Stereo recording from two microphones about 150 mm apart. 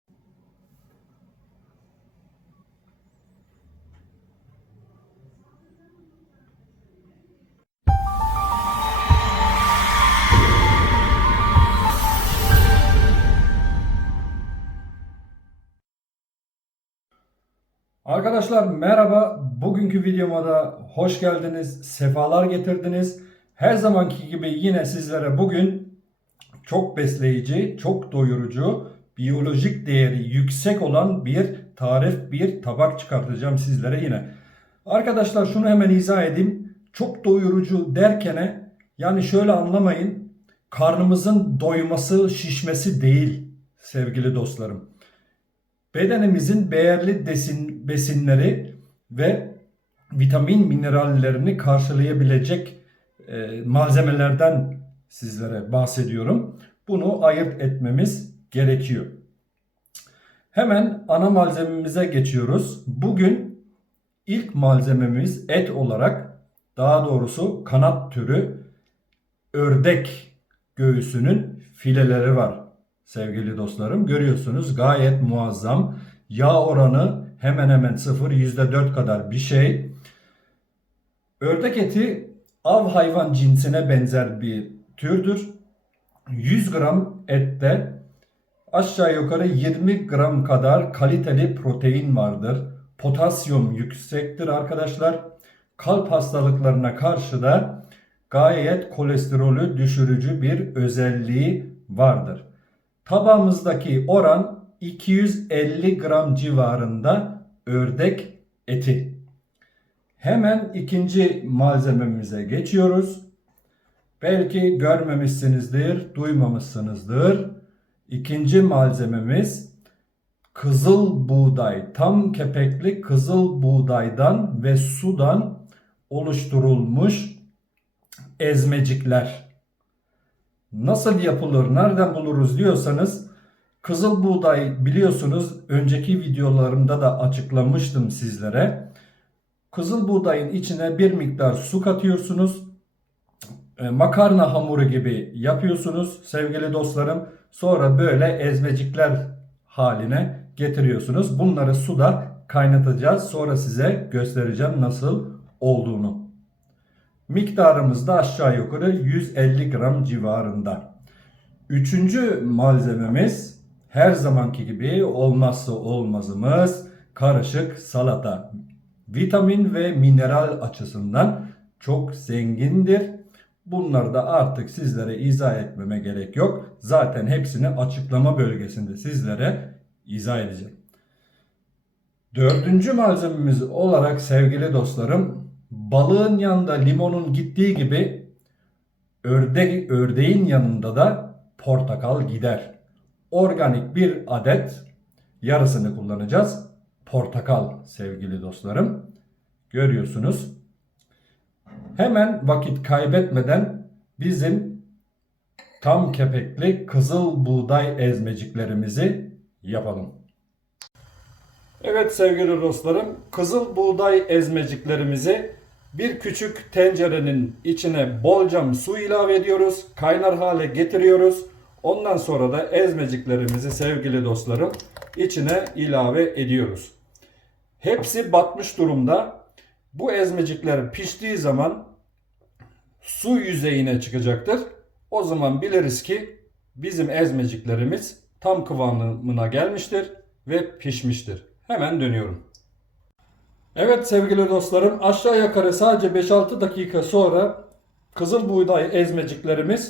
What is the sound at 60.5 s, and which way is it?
Speech, 10° left (ahead or behind).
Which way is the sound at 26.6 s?
10° left (ahead or behind).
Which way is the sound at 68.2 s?
10° left (ahead or behind).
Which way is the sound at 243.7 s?
40° left (ahead or behind).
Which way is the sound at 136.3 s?
10° left (ahead or behind).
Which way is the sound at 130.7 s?
10° left (ahead or behind).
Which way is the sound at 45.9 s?
10° left (ahead or behind).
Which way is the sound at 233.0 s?
10° right (ahead or behind).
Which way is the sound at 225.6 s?
15° right (ahead or behind).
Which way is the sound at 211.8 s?
15° right (ahead or behind).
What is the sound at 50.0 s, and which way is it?
Speech, 10° left (ahead or behind).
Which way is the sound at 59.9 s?
10° left (ahead or behind).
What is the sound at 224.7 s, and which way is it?
Computer keyboard, 15° left (ahead or behind).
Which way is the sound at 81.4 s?
10° left (ahead or behind).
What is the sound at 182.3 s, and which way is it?
Speech, 15° left (ahead or behind).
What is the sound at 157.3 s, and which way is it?
Speech, 10° left (ahead or behind).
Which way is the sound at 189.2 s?
10° left (ahead or behind).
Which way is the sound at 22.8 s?
10° left (ahead or behind).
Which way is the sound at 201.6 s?
10° left (ahead or behind).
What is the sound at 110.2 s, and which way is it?
A man's voice, 10° left (ahead or behind).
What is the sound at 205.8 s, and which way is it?
Speech, 10° left (ahead or behind).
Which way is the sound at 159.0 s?
10° left (ahead or behind).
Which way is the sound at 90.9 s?
10° left (ahead or behind).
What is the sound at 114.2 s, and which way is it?
Speech, 10° left (ahead or behind).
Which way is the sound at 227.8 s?
15° right (ahead or behind).